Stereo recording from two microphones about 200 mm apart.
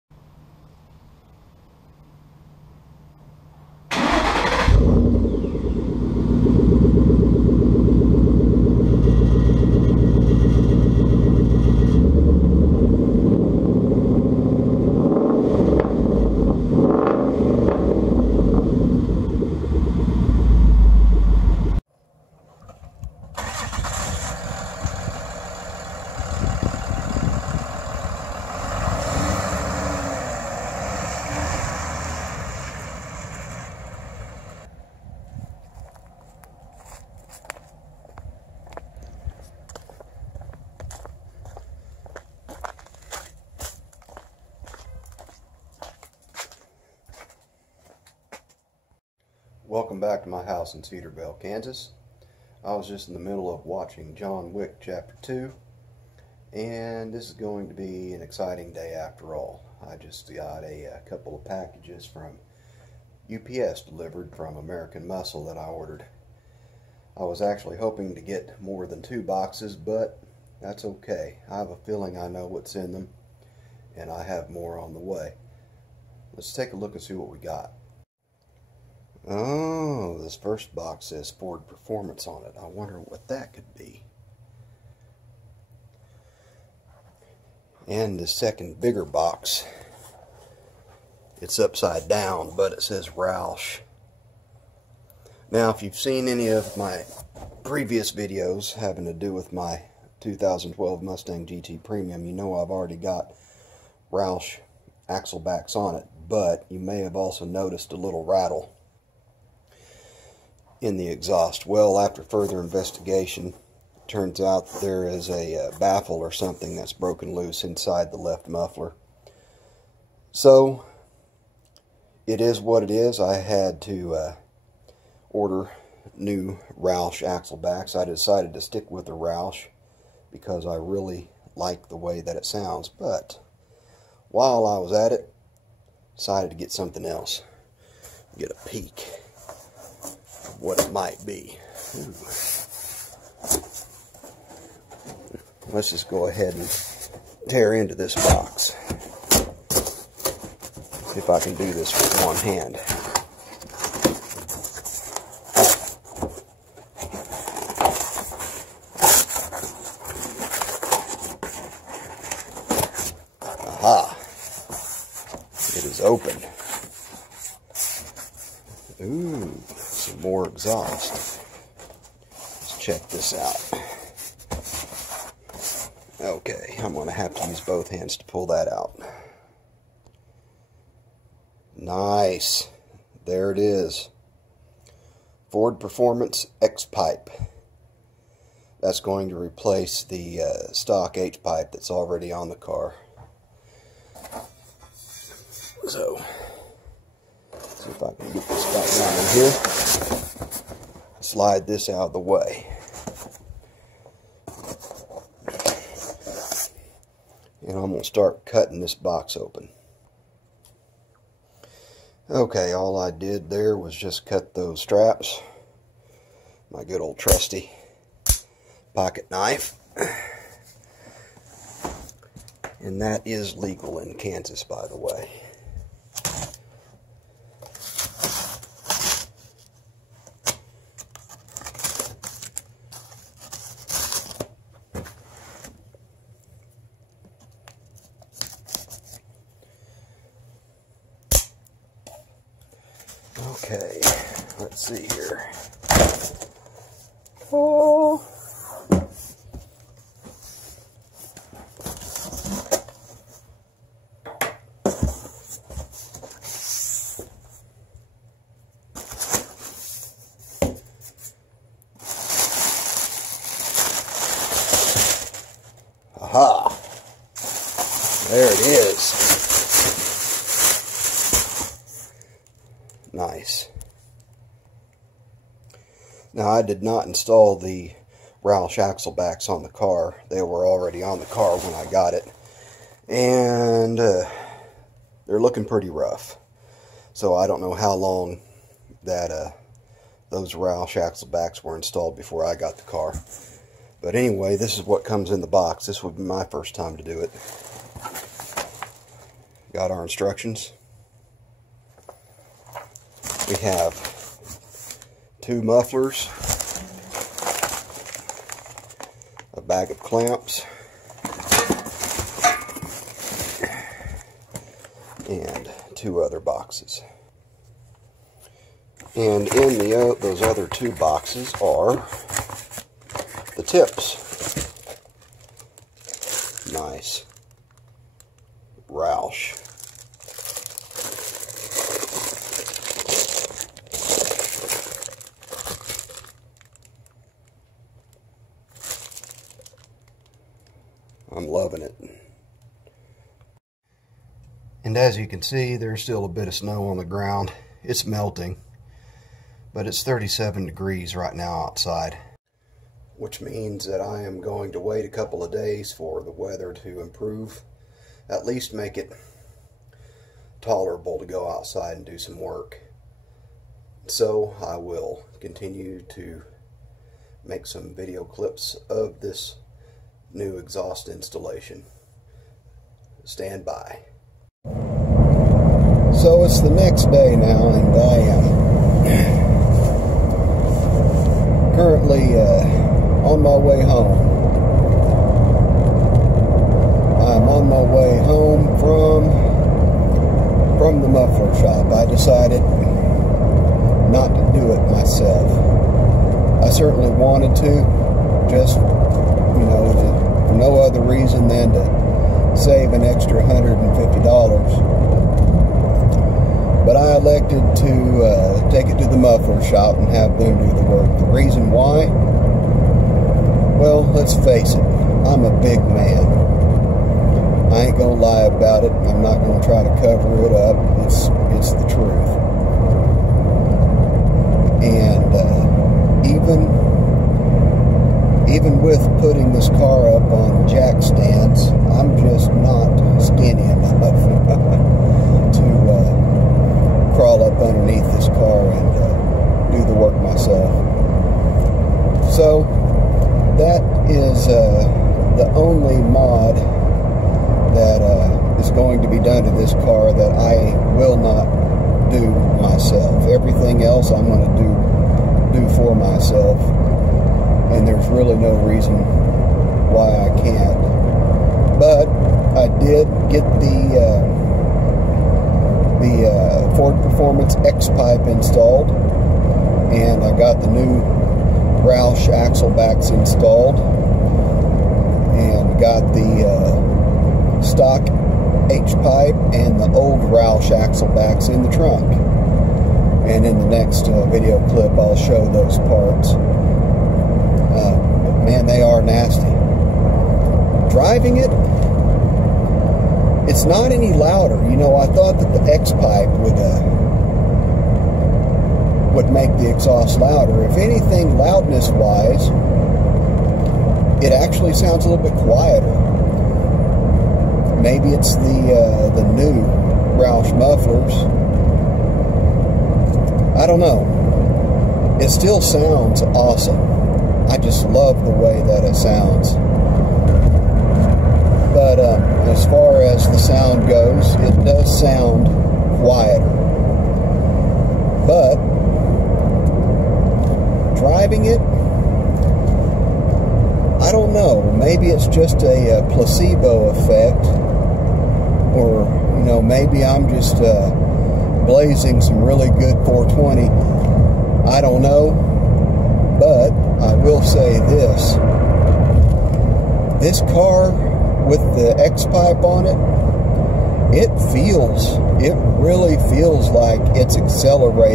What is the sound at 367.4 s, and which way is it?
Speech, centre (ahead or behind).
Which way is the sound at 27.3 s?
10° right (ahead or behind).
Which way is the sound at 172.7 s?
Centre (ahead or behind).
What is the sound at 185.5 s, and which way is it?
Speech, centre (ahead or behind).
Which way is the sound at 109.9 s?
Centre (ahead or behind).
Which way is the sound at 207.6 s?
Centre (ahead or behind).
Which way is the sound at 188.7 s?
Centre (ahead or behind).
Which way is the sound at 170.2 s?
Centre (ahead or behind).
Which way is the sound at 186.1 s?
Centre (ahead or behind).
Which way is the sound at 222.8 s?
10° left (ahead or behind).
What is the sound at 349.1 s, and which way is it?
Speech, centre (ahead or behind).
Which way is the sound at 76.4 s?
Centre (ahead or behind).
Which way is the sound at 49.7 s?
Centre (ahead or behind).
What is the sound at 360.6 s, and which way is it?
Speech, centre (ahead or behind).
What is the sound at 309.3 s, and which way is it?
Speech, 5° right (ahead or behind).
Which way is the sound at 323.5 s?
5° right (ahead or behind).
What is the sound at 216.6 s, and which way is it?
Speech, centre (ahead or behind).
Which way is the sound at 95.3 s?
Centre (ahead or behind).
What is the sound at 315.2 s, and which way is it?
Speech, centre (ahead or behind).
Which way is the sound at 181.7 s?
Centre (ahead or behind).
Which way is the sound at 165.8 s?
Centre (ahead or behind).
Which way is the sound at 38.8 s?
10° left (ahead or behind).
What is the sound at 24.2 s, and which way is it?
Vehicle, 10° right (ahead or behind).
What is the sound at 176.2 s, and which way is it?
Speech, centre (ahead or behind).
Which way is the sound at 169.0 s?
5° left (ahead or behind).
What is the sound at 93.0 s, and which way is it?
Speech, 5° right (ahead or behind).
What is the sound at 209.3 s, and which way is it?
Speech, 5° left (ahead or behind).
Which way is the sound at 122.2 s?
5° right (ahead or behind).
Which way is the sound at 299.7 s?
Centre (ahead or behind).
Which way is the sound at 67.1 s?
Centre (ahead or behind).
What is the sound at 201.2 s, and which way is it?
Speech, 5° left (ahead or behind).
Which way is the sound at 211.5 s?
Centre (ahead or behind).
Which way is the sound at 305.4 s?
5° right (ahead or behind).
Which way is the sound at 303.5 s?
5° left (ahead or behind).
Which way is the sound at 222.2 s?
15° left (ahead or behind).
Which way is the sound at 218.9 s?
5° left (ahead or behind).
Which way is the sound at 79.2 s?
Centre (ahead or behind).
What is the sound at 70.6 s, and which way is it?
Speech, centre (ahead or behind).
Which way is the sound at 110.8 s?
Centre (ahead or behind).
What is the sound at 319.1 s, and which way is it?
Speech, centre (ahead or behind).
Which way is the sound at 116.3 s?
Centre (ahead or behind).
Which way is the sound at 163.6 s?
5° left (ahead or behind).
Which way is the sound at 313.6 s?
10° left (ahead or behind).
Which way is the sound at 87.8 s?
Centre (ahead or behind).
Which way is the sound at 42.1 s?
Centre (ahead or behind).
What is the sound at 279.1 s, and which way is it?
Speech, 5° right (ahead or behind).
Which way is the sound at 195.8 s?
25° left (ahead or behind).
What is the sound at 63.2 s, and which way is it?
Speech, centre (ahead or behind).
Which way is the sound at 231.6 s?
Centre (ahead or behind).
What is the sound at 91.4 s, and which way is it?
Speech, centre (ahead or behind).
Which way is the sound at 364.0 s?
Centre (ahead or behind).